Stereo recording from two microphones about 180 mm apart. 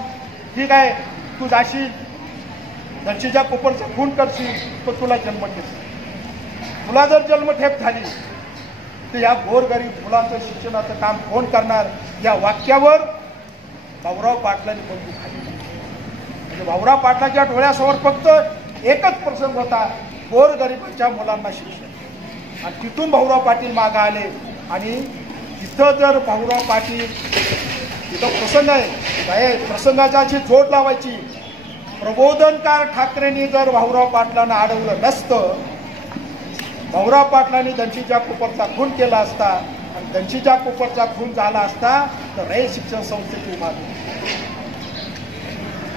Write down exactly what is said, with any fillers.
ठीक आहे, तू जाशील धनशीच्या कोपरचा खून करशील तर तुला जन्म ठेप, तुला जर जन्मठेप झाली तर या गोरगरीब मुलांचं शिक्षणाचं काम कोण करणार? या वाक्यावर भाऊराव पाटलांनी बंदूक खाली. म्हणजे भाऊराव पाटलाच्या डोळ्यासमोर फक्त एकच प्रसंग होता, गोरगरिबांच्या मुलांना शिक्षण. आणि तिथून भाऊराव पाटील मागे आले. आणि तिथं जर भाऊराव पाटील तिथं प्रसंग आहे काय, प्रसंगाचा अशी जोड लावायची. प्रबोधनकार ठाकरेंनी जर भाऊराव पाटलांना अडवलं नसतं, भाऊराव पाटलांनी धनशीच्या कोपरचा खून केला असता आणि धनशीच्या कोपरचा खून झाला असता तर रयत शिक्षण संस्थेची उभारणी.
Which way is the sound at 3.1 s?
15° right (ahead or behind).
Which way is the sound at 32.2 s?
15° right (ahead or behind).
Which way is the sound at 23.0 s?
15° right (ahead or behind).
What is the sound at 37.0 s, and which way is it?
Speech, 15° right (ahead or behind).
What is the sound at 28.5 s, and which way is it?
Speech, 15° right (ahead or behind).